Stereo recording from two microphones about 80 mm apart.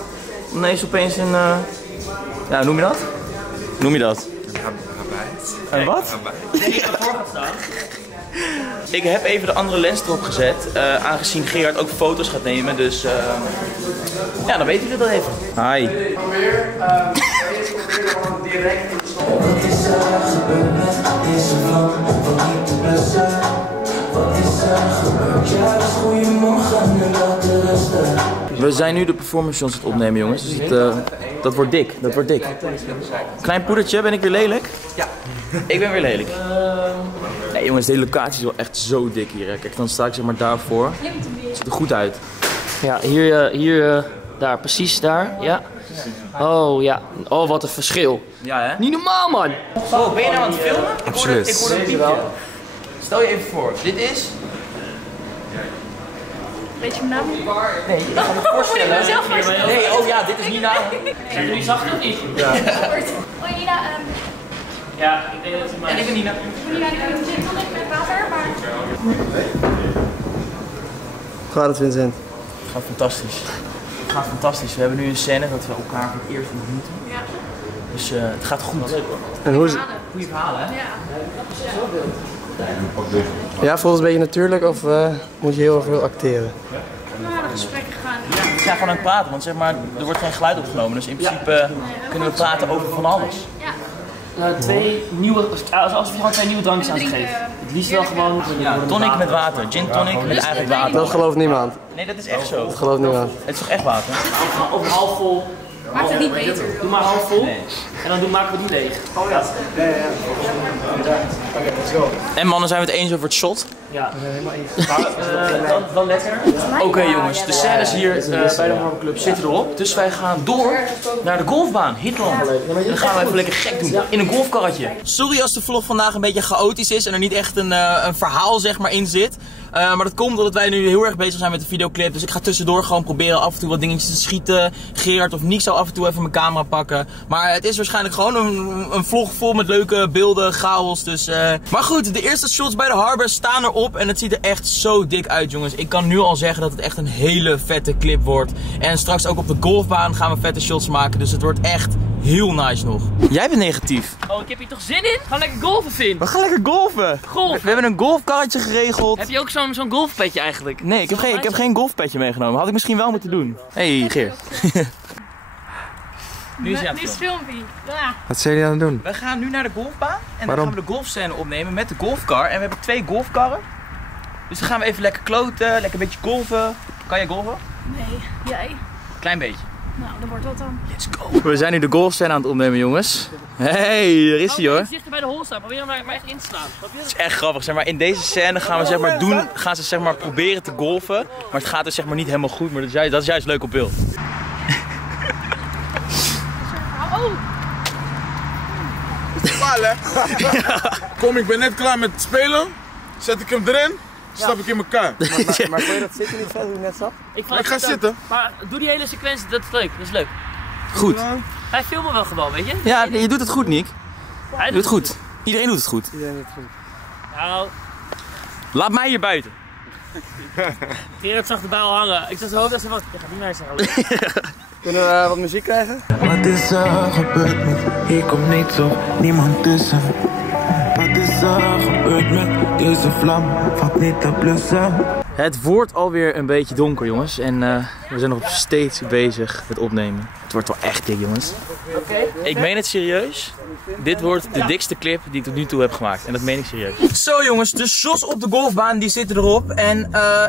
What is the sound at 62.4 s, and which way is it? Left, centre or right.
Speech, centre.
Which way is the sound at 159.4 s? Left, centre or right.
Centre.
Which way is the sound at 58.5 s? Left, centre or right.
Centre.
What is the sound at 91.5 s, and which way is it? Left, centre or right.
A man's voice, centre.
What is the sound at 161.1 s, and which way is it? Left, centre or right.
Speech, right.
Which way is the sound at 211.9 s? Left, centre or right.
Right.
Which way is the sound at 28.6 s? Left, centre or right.
Centre.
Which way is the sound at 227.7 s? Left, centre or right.
Centre.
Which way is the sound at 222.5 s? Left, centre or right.
Left.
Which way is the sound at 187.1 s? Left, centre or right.
Centre.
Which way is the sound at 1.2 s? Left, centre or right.
Centre.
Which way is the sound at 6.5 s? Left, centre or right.
Right.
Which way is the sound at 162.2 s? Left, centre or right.
Left.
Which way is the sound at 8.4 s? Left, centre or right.
Centre.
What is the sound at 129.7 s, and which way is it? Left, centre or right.
Speech, centre.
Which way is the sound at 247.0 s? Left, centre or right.
Right.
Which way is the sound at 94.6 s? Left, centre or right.
Right.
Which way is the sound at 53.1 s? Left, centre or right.
Right.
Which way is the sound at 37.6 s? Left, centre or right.
Left.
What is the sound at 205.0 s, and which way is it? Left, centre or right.
Speech, centre.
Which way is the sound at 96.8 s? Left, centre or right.
Right.